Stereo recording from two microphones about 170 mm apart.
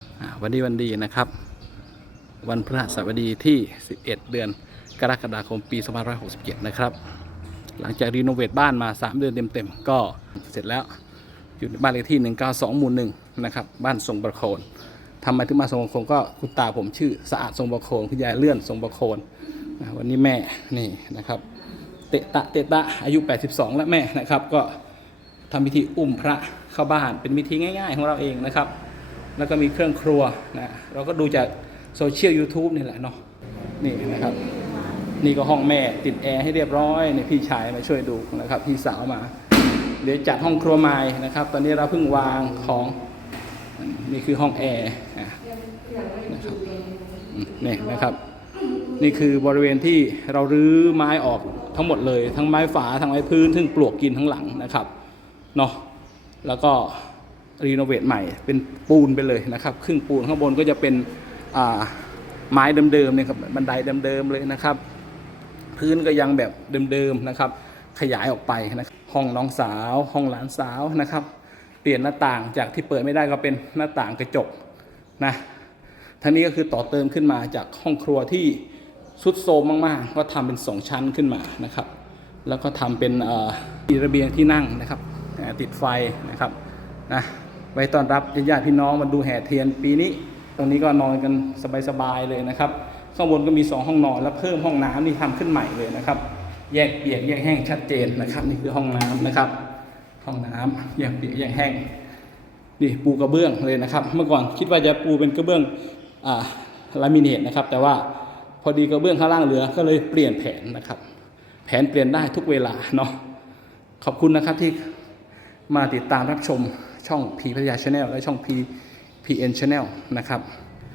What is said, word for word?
วันนี้วันดีนะครับวันพฤหัสบดีที่สิบเอ็ดเดือนกรกฎาคมปีสองพันห้าร้อยหกสิบเจ็ดนะครับหลังจากรีโนเวทบ้านมาสามเดือนเต็มๆก็เสร็จแล้วอยู่ในบ้านเลขที่หนึ่งเก้าสองหมู่หนึ่งนะครับบ้านทรงประโคนทำไมถึงมาทรงประโคนก็คุณตาผมชื่อสะอาดทรงประโคนคุณยายเลื่อนทรงประโคนวันนี้แม่นี่นะครับเตะตะเตะตะอายุแปดสิบสองแล้วแม่นะครับก็ทำพิธีอุ้มพระเข้าบ้านเป็นพิธีง่ายๆของเราเองนะครับแล้วก็มีเครื่องครัวนะเราก็ดูจากโซเชียล ยูทูบ นี่แหละเนาะนี่นะครับนี่ก็ห้องแม่ติดแอร์ให้เรียบร้อยเนี่ยพี่ชายมาช่วยดูนะครับพี่สาวมาเดี๋ยวจัดห้องครัวใหม่นะครับตอนนี้เราเพิ่งวางของนี่คือห้องแอร์นะครับนี่นะครับนี่คือบริเวณที่เรารื้อไม้ออกทั้งหมดเลยทั้งไม้ฝาทั้งไม้พื้นซึ่งปลวกกินทั้งหลังนะครับเนาะแล้วก็รีโนเวทใหม่เป็นปูนไปเลยนะครับครึ่งปูนข้างบนก็จะเป็นไม้เดิมๆเนี่ยครับบันไดเดิมๆเลยนะครับพื้นก็ยังแบบเดิมๆนะครับขยายออกไปนะห้องน้องสาวห้องหลานสาวนะครับเปลี่ยนหน้าต่างจากที่เปิดไม่ได้ก็เป็นหน้าต่างกระจกนะทั้งนี้ก็คือต่อเติมขึ้นมาจากห้องครัวที่ทรุดโทรมมากๆก็ทำเป็นสองชั้นขึ้นมานะครับแล้วก็ทำเป็นระเบียงที่นั่งนะครับติดไฟนะครับนะไว้ต้อนรับญาติพี่น้องมาดูแห่เทียนปีนี้ตรงนี้ก็นอนกันสบายๆเลยนะครับข้างบนก็มีสองห้องนอนแล้วเพิ่มห้องน้ำนี่ทำขึ้นใหม่เลยนะครับแยกเปียกแยกแห้งชัดเจนนะครับนี่คือห้องน้ำนะครับห้องน้ำแยกเปียกแยกแห้งนี่ปูกระเบื้องเลยนะครับเมื่อก่อนคิดว่าจะปูเป็นกระเบื้องอ่าลามิเนตนะครับแต่ว่าพอดีกระเบื้องข้างล่างเหลือก็เลยเปลี่ยนแผนนะครับแผนเปลี่ยนได้ทุกเวลาเนาะขอบคุณนะครับที่มาติดตามรับชมช่อง พี พัทยา ชาแนล และช่อง พี พี เอ็น ชาแนล นะครับ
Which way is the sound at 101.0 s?
20° left (ahead or behind).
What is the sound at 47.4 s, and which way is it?
A man's voice, 25° left (ahead or behind).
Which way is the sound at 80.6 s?
30° left (ahead or behind).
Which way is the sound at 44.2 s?
30° left (ahead or behind).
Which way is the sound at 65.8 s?
15° left (ahead or behind).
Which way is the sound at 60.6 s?
30° left (ahead or behind).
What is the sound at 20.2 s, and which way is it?
A man's voice, 25° left (ahead or behind).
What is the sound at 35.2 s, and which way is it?
A man's voice, 25° left (ahead or behind).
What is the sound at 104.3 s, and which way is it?
A man's voice, 35° left (ahead or behind).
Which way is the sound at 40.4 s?
25° left (ahead or behind).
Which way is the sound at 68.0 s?
15° left (ahead or behind).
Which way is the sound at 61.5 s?
15° left (ahead or behind).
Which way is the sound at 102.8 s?
30° left (ahead or behind).